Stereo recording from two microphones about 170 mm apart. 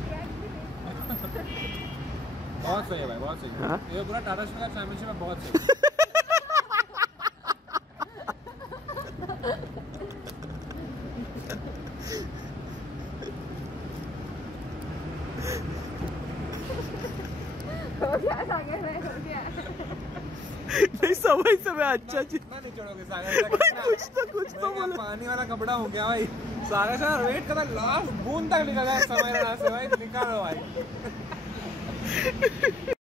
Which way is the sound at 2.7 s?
30° right (ahead or behind).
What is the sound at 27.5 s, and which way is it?
Speech, 30° right (ahead or behind).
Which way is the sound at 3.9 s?
25° right (ahead or behind).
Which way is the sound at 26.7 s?
15° right (ahead or behind).